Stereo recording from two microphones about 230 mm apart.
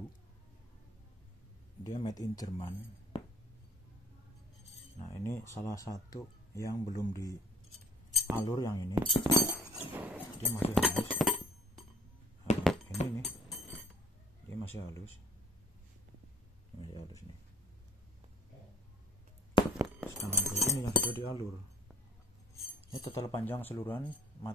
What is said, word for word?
Dia made in Jerman. Nah, ini salah satu yang belum di alur, yang ini dia masih halus. Nah, ini nih dia masih halus, masih halus nih. Sekarang ini yang sudah dialur. Ini total panjang seluruhan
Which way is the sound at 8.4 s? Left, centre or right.
Centre.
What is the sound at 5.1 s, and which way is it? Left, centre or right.
Speech, centre.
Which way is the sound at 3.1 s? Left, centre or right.
Left.